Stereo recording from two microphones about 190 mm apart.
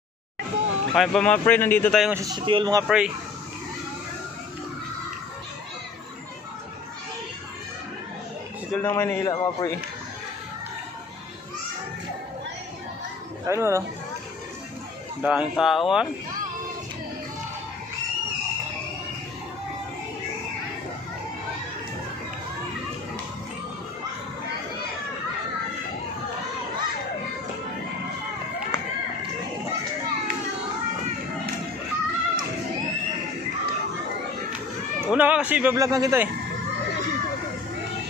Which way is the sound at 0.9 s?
Centre (ahead or behind).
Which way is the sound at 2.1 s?
20° right (ahead or behind).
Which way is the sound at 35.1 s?
10° right (ahead or behind).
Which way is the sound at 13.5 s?
15° right (ahead or behind).